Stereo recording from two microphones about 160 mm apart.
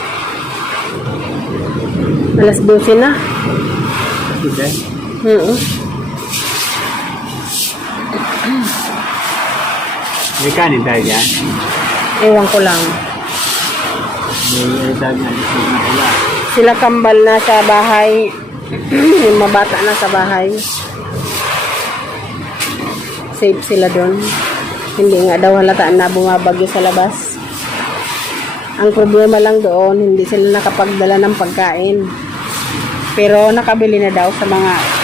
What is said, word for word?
Alas dose na. Okay. Oo. May kanin tayo dyan? Ewan ko lang. May tayo na sila. Sila kambal na sa bahay. Yung mabata na sa bahay. Safe sila doon. Hindi nga daw halata na bumabagyo sa labas. Ang problema lang doon, hindi sila nakapagdala ng pagkain. Pero nakabili na daw sa mga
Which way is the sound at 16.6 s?
5° left (ahead or behind).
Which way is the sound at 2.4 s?
10° left (ahead or behind).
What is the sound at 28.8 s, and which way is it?
Speech, 25° left (ahead or behind).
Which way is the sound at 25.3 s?
10° left (ahead or behind).